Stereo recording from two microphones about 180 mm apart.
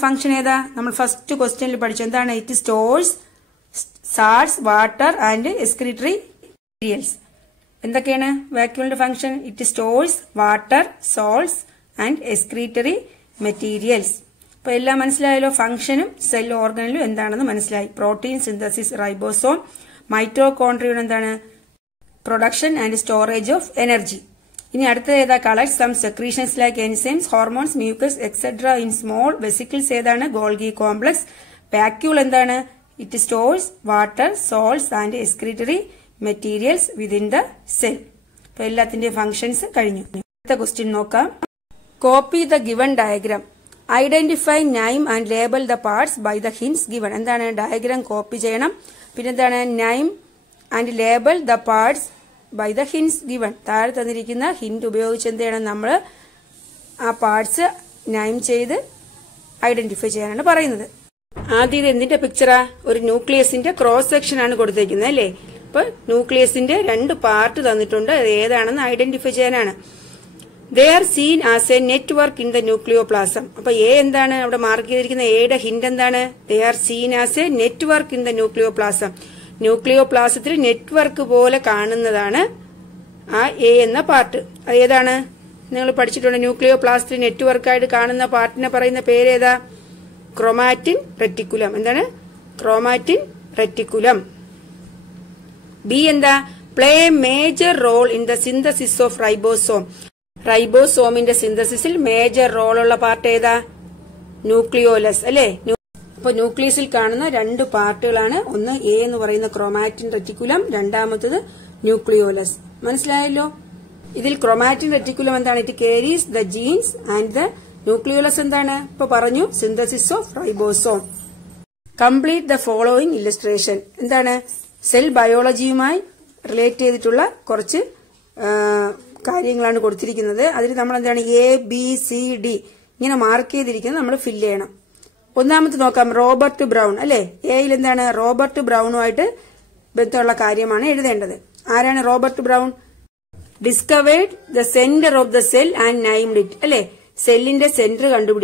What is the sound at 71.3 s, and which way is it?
A woman's voice, centre (ahead or behind).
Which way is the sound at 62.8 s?
Centre (ahead or behind).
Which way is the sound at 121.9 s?
10° left (ahead or behind).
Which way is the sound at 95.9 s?
Centre (ahead or behind).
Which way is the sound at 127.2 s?
15° left (ahead or behind).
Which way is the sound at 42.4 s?
Centre (ahead or behind).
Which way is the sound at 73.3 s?
Centre (ahead or behind).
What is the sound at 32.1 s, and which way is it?
A woman's voice, centre (ahead or behind).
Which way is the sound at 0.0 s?
Centre (ahead or behind).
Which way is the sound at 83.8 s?
Centre (ahead or behind).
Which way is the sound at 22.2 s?
Centre (ahead or behind).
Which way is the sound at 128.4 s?
20° left (ahead or behind).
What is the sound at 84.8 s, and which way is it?
A woman's voice, 5° left (ahead or behind).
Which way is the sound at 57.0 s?
Centre (ahead or behind).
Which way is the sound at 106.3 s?
10° left (ahead or behind).